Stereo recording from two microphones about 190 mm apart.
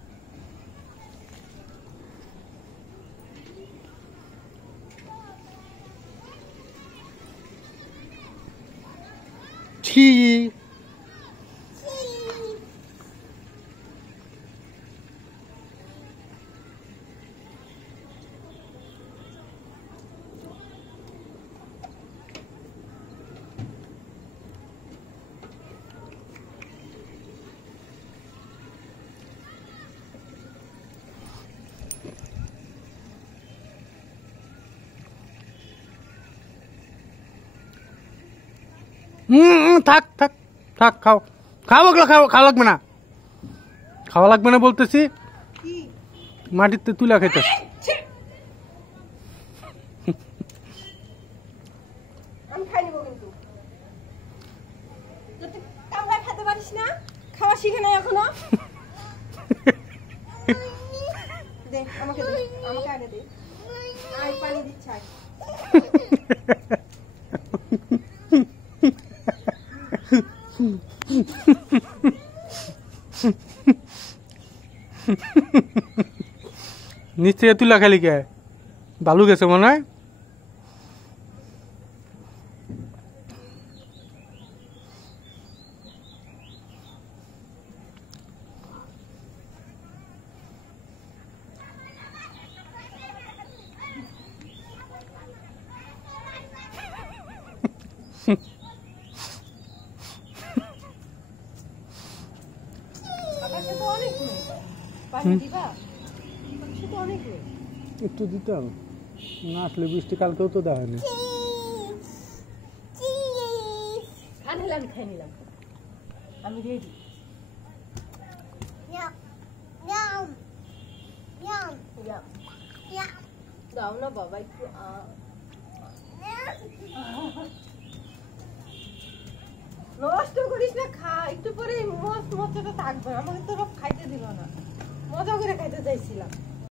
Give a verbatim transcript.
七。হুম থাক থাক থাক খাও খাও ওগুলো খাও খাওয়া লাগবে না খাওয়া লাগবে না বলতেছি মাটিতে তুলা খাইতে আমি খাই নিব কিন্তু তুই কামড়া খেতে পারিস না খাওয়া শিখে নাই এখনো দে আমাকে দে আমাকে আগে দে আই পানি দিচ্ছি নিচে তুলা খালি কে বালু গেছে মনে হয় একটু দিতাম না আসলে বৃষ্টি কালকেও তো দেওয়া হয়নি খাই নিলাম আমি রেডি দাও না বাবা একটু নষ্ট করিস না খা একটু পরে মস্ত মজাটা থাকবে আমাকে তো খাইতে দিল না মজা করে খাইতে চাইছিলাম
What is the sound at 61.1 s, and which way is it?
Children playing, centre (ahead or behind).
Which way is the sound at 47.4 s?
50° left (ahead or behind).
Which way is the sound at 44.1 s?
5° left (ahead or behind).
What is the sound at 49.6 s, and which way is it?
Gasp, centre (ahead or behind).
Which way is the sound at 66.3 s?
10° left (ahead or behind).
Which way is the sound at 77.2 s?
Centre (ahead or behind).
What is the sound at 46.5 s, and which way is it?
Speech, 5° left (ahead or behind).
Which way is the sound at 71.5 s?
5° left (ahead or behind).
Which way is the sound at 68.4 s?
20° left (ahead or behind).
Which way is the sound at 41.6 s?
5° left (ahead or behind).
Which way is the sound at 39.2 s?
5° left (ahead or behind).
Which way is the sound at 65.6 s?
Centre (ahead or behind).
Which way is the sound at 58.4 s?
Centre (ahead or behind).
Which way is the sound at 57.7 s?
45° left (ahead or behind).